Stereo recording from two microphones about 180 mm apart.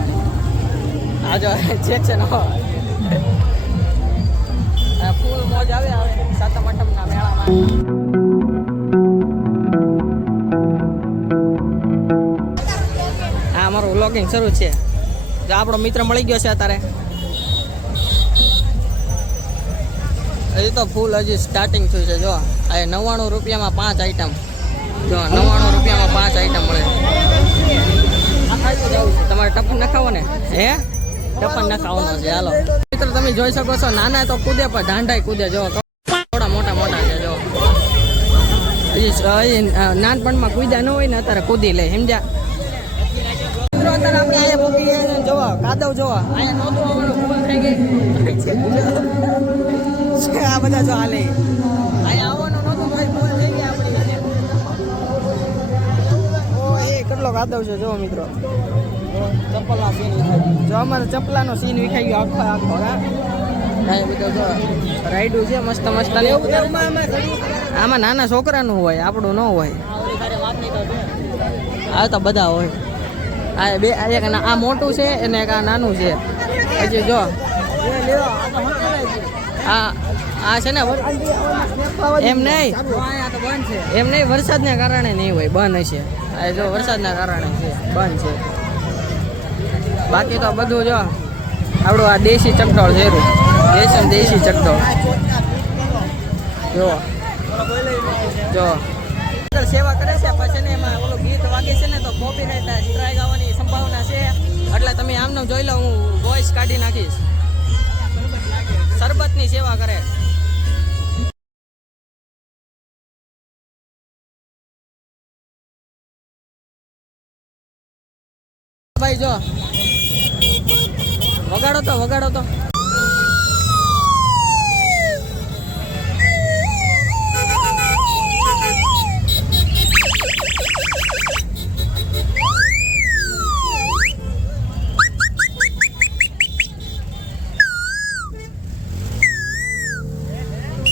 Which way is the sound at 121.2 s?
35° right (ahead or behind).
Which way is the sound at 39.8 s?
55° right (ahead or behind).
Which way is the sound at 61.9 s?
40° right (ahead or behind).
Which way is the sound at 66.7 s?
50° right (ahead or behind).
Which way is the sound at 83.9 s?
55° right (ahead or behind).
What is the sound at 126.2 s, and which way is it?
Dog, 15° right (ahead or behind).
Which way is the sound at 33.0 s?
20° right (ahead or behind).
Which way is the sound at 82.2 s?
45° right (ahead or behind).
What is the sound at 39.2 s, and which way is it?
Speech, 40° right (ahead or behind).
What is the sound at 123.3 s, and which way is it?
Police car, 20° left (ahead or behind).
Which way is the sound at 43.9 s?
10° left (ahead or behind).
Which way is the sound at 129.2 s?
50° left (ahead or behind).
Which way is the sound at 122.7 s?
Centre (ahead or behind).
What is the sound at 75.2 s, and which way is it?
Speech, 5° right (ahead or behind).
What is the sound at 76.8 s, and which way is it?
Speech, 10° left (ahead or behind).